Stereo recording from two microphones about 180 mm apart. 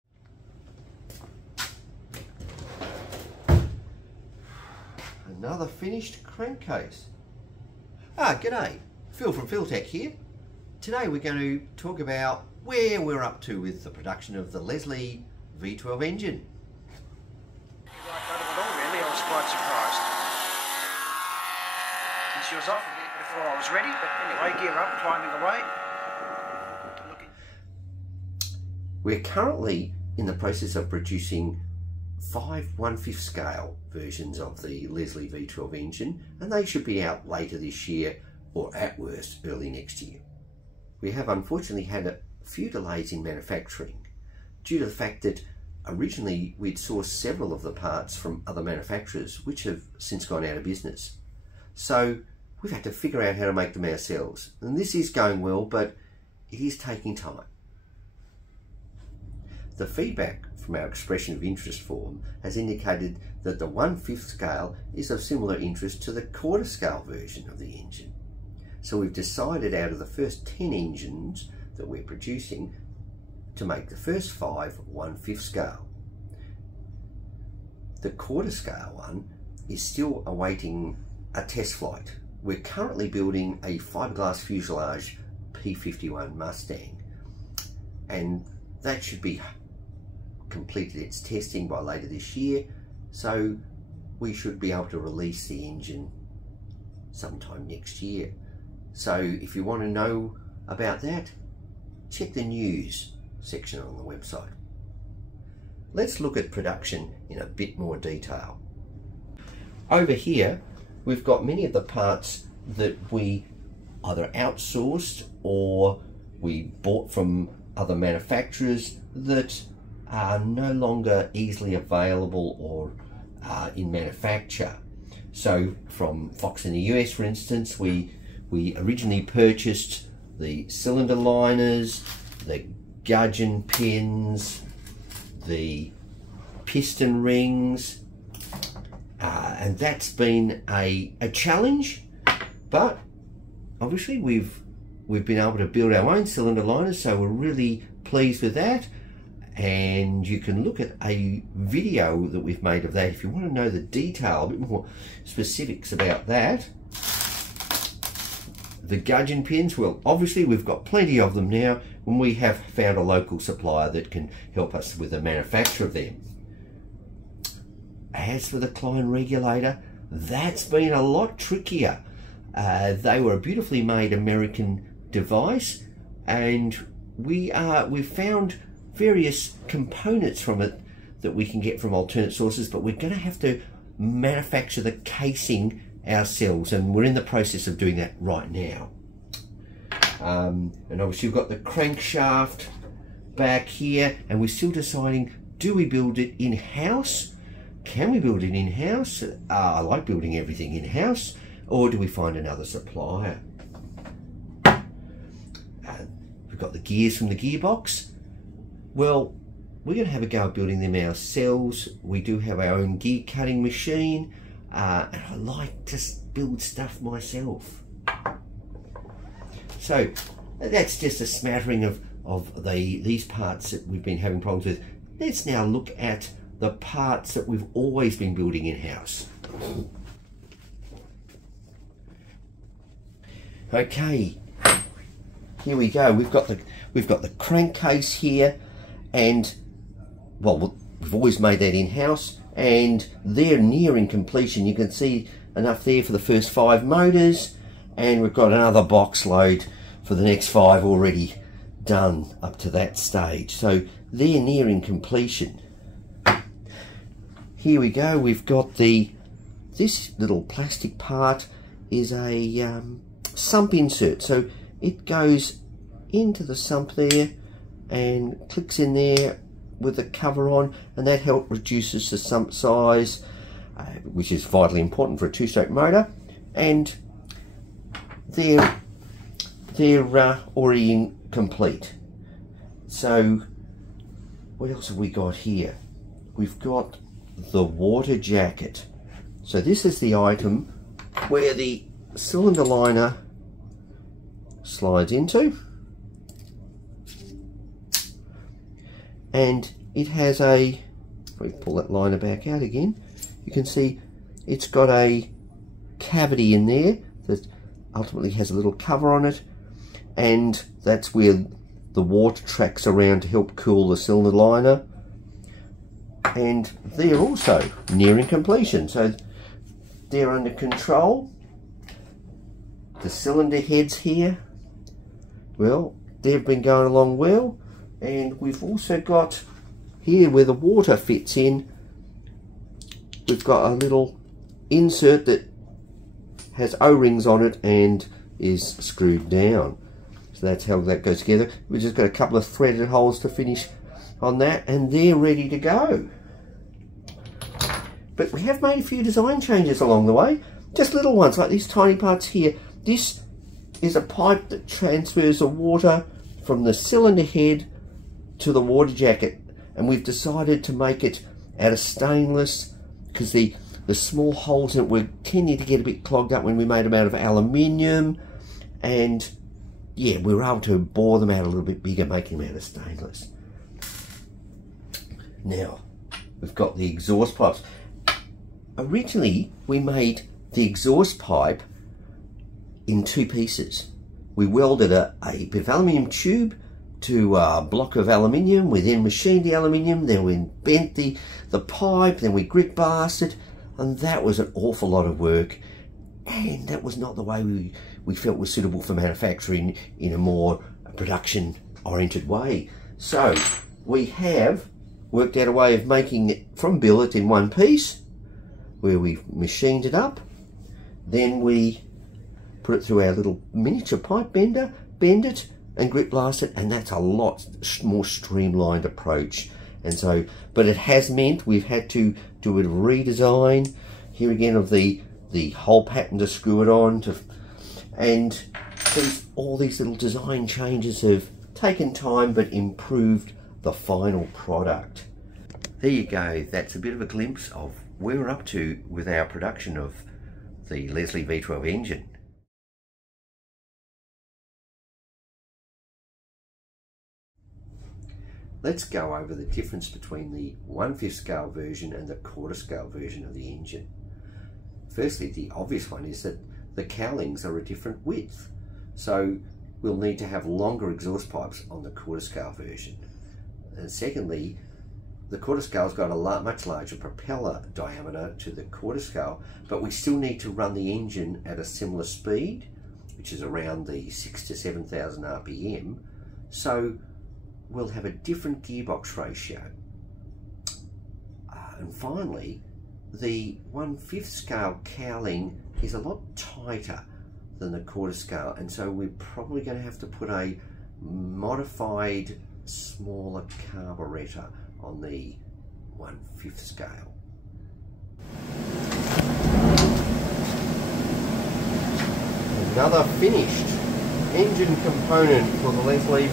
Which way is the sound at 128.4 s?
40° right (ahead or behind).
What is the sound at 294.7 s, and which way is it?
Speech, 25° left (ahead or behind).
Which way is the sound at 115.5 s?
35° right (ahead or behind).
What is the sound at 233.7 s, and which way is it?
Speech, 45° left (ahead or behind).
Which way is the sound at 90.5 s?
20° right (ahead or behind).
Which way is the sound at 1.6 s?
Centre (ahead or behind).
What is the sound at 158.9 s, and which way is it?
Speech, 45° right (ahead or behind).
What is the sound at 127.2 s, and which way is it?
Speech, 40° right (ahead or behind).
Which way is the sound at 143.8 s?
45° right (ahead or behind).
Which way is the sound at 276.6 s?
25° left (ahead or behind).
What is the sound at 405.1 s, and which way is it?
Speech, 25° left (ahead or behind).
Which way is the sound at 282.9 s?
30° left (ahead or behind).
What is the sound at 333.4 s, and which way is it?
Speech, 25° left (ahead or behind).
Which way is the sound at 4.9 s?
Centre (ahead or behind).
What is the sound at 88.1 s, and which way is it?
A man's voice, 15° right (ahead or behind).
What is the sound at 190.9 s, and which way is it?
Speech, 40° right (ahead or behind).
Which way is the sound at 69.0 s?
15° right (ahead or behind).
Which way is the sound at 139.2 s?
40° right (ahead or behind).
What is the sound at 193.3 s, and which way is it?
Speech, 35° right (ahead or behind).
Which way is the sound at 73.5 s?
15° right (ahead or behind).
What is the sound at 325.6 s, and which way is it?
Speech, 20° left (ahead or behind).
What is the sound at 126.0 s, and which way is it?
Speech, 45° right (ahead or behind).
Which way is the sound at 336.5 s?
25° left (ahead or behind).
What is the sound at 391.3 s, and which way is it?
Speech, 20° left (ahead or behind).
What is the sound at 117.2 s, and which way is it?
Speech, 35° right (ahead or behind).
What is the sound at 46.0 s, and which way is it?
Speech, 15° right (ahead or behind).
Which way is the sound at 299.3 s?
25° left (ahead or behind).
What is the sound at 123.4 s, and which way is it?
Speech, 35° right (ahead or behind).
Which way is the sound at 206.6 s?
45° right (ahead or behind).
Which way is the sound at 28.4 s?
15° right (ahead or behind).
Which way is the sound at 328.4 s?
15° left (ahead or behind).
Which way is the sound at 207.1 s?
45° right (ahead or behind).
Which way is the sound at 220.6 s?
40° right (ahead or behind).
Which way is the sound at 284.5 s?
30° left (ahead or behind).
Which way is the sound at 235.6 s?
20° left (ahead or behind).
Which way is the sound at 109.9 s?
40° right (ahead or behind).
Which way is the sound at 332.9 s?
Centre (ahead or behind).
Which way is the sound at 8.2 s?
Centre (ahead or behind).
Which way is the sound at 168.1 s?
40° right (ahead or behind).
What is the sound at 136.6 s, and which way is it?
Speech, 45° right (ahead or behind).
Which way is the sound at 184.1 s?
45° right (ahead or behind).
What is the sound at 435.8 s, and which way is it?
Speech, 5° right (ahead or behind).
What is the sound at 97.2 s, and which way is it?
Speech, 20° right (ahead or behind).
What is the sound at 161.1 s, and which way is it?
Speech, 45° right (ahead or behind).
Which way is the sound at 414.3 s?
20° left (ahead or behind).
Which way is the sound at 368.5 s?
20° left (ahead or behind).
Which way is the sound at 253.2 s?
30° left (ahead or behind).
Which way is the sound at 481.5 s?
15° right (ahead or behind).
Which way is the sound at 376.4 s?
20° left (ahead or behind).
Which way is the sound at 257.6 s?
15° left (ahead or behind).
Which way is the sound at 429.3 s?
25° left (ahead or behind).